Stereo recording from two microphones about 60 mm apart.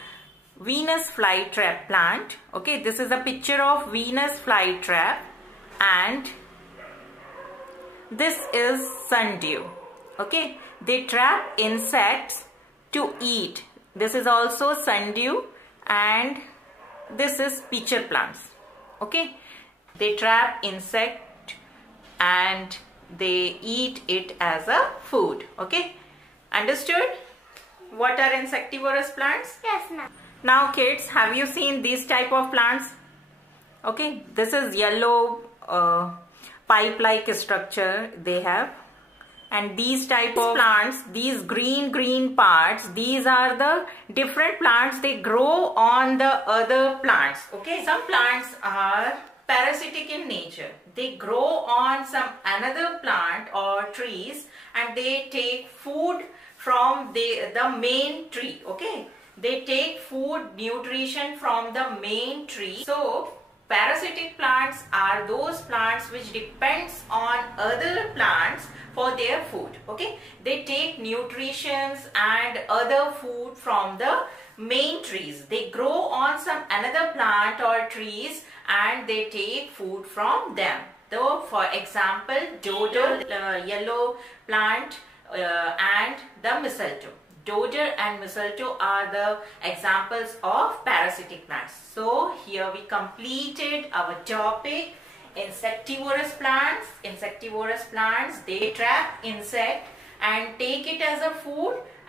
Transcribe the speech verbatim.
Venus flytrap plant. Okay, this is a picture of Venus flytrap, and this is sundew. Okay, they trap insects to eat. This is also sundew, and this is pitcher plants. Okay, they trap insect and they eat it as a food. Okay, understood? What are insectivorous plants? Yes, ma'am. Now kids, have you seen these type of plants? Okay, this is yellow uh, pipe-like structure they have, and these type of plants, these green green parts, these are the different plants. They grow on the other plants. Okay, some plants are parasitic in nature. They grow on some another plant or trees, and they take food from the, the main tree. Okay, they take food, nutrition from the main tree. So parasitic plants are those plants which depends on other plants for their food. Okay, they take nutritions and other food from the main trees. They grow on some another plant or trees, and they take food from them. So for example, dodder, uh, yellow plant, uh, and the mistletoe. Dodder and mistletoe are the examples of parasitic plants. So here we completed our topic, insectivorous plants. Insectivorous plants, they trap insect and take it as a food,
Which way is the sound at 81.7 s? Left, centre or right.
Centre.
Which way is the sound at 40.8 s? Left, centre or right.
Left.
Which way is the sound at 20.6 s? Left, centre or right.
Centre.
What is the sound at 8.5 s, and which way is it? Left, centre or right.
A woman's voice, left.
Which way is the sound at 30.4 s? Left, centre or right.
Left.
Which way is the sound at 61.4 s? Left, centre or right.
Centre.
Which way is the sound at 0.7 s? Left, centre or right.
Left.